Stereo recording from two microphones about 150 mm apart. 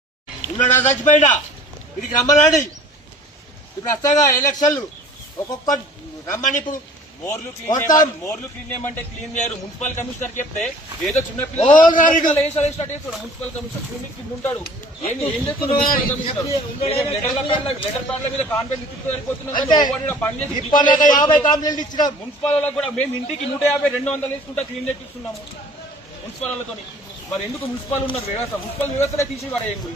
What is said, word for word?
ఉన్నాడా చచ్చిపోయినా వీడికి రమ్మనండి. ఇప్పుడు వస్తాగా ఎలక్షన్లు ఒక్కొక్క రమ్మని ఇప్పుడు మోర్లు క్లీన్ మోర్లు క్లీన్ చేయమంటే క్లీన్ చేయరు. మున్సిపల్ కమిషనర్ చెప్తే ఏదో చిన్న పిల్లలు మున్సిపల్ కమిషనర్ క్లినిక్ కింద ఉంటాడు. ఏంటి ఏం చేస్తున్నాడు? లెటర్ ప్యాడ్ల మీద కాంప్లైంట్ ఇచ్చి సరిపోతున్నాం. పనిచేసి ఇచ్చినాం. మున్సిపల్ వాళ్ళకి కూడా మేము ఇంటికి నూట యాభై రెండు వందలు వేసుకుంటా క్లీన్ చేపిస్తున్నాము మున్సిపల్ వాళ్ళతో. మరి ఎందుకు మున్సిపల్ ఉన్నారు వ్యవస్థ? మున్సిపల్ వ్యవస్థలే తీసి పడేయండి.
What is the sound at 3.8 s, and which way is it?
Speech, 25° left (ahead or behind).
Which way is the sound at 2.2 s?
20° left (ahead or behind).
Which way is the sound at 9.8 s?
55° left (ahead or behind).